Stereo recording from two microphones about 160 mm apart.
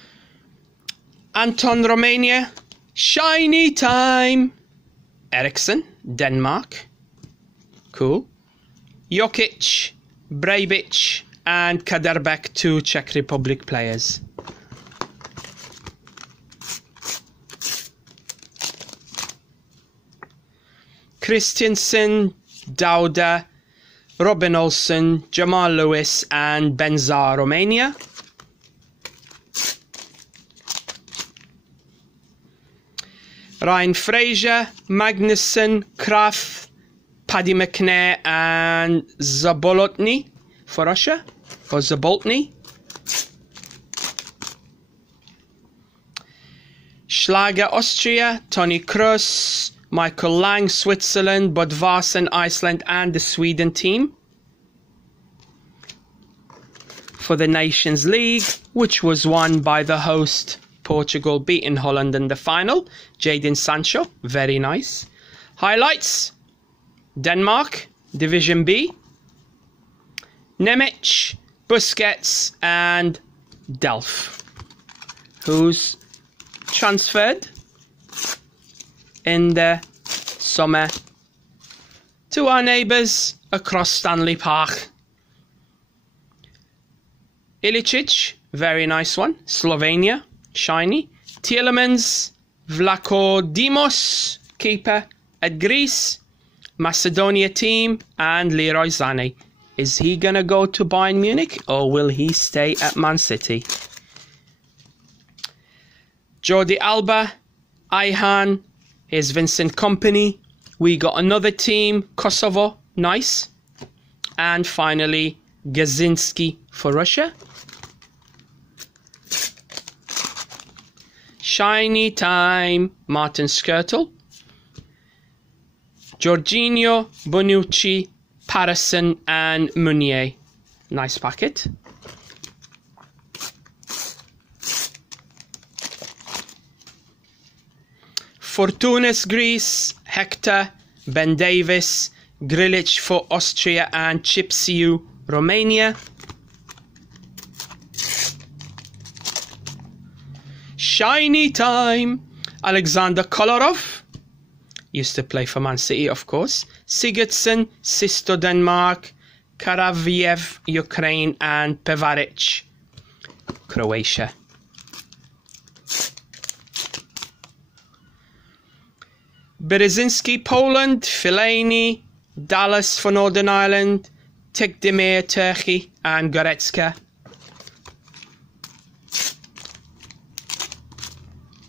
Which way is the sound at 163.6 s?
5° right (ahead or behind).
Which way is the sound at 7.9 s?
Centre (ahead or behind).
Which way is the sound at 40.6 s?
20° right (ahead or behind).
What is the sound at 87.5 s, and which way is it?
Speech, centre (ahead or behind).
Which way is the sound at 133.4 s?
15° left (ahead or behind).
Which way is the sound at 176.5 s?
20° right (ahead or behind).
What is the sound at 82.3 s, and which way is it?
Speech, 5° left (ahead or behind).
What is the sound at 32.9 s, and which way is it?
Speech, 5° left (ahead or behind).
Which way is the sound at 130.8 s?
15° right (ahead or behind).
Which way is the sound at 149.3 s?
25° left (ahead or behind).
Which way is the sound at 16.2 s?
20° left (ahead or behind).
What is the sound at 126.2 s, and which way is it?
Speech, centre (ahead or behind).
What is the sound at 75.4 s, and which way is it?
Speech, 10° left (ahead or behind).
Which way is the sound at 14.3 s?
15° left (ahead or behind).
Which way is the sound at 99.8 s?
20° right (ahead or behind).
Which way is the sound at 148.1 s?
15° left (ahead or behind).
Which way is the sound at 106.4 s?
Centre (ahead or behind).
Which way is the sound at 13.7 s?
20° right (ahead or behind).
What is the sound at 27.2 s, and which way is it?
Speech, 15° right (ahead or behind).